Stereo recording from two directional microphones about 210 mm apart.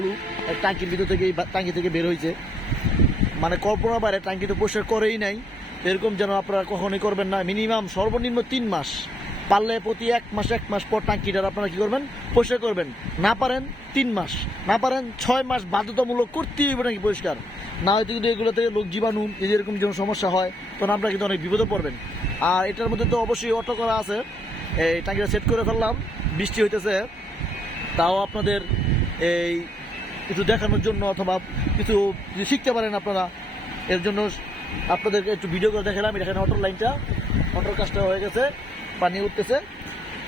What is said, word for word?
টাঙ্কির ভিতর থেকে টাঙ্কি থেকে বের হয়েছে, মানে কল্পনা বাইরে। টাঙ্কি তো পরিষ্কার করেই নাই, এরকম যেন আপনারা কখনোই করবেন না। মিনিমাম সর্বনিম্ন তিন মাস, পারলে প্রতি এক মাস এক মাস পর টাঙ্কিটার আপনারা কি করবেন, পরিষ্কার করবেন। না পারেন তিন মাস, না পারেন ছয় মাস বাধ্যতামূলক করতেই হবে নাকি পরিষ্কার। না হয়তো কিন্তু এগুলো থেকে লোক জীবাণু এরকম যেন সমস্যা হয়, তখন আপনারা কিন্তু অনেক বিপদে পড়বেন। আর এটার মধ্যে তো অবশ্যই অটো করা আছে, এই টাঙ্কিটা সেট করে ফেললাম, বৃষ্টি হইতেছে, তাও আপনাদের এই কিছু দেখানোর জন্য অথবা কিছু শিখতে পারেন আপনারা, এর জন্য আপনাদেরকে একটু ভিডিও করে দেখালাম। এখানে অটোর লাইনটা, অটোর কাজটা হয়ে গেছে, পানি উঠতেছে।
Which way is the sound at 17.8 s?
20° left (ahead or behind).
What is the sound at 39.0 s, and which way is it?
Speech, 5° left (ahead or behind).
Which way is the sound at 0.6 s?
Centre (ahead or behind).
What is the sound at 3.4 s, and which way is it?
Speech, centre (ahead or behind).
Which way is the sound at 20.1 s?
15° left (ahead or behind).